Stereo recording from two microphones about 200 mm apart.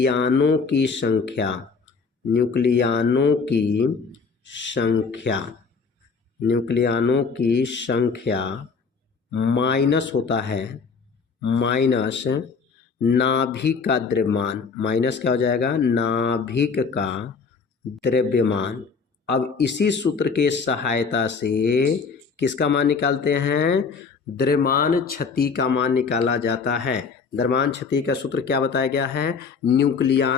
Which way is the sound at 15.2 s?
60° left (ahead or behind).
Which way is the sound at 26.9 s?
60° left (ahead or behind).